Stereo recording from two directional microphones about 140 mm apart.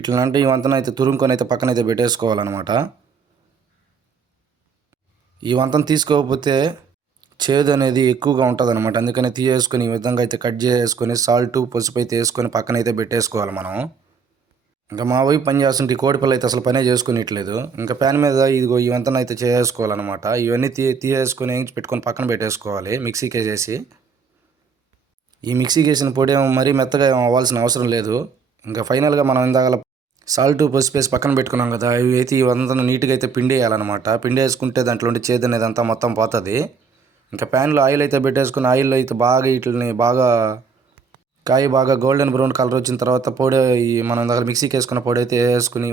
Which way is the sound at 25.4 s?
30° right (ahead or behind).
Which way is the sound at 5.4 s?
30° right (ahead or behind).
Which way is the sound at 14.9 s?
25° right (ahead or behind).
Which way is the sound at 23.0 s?
20° right (ahead or behind).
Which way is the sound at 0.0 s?
25° right (ahead or behind).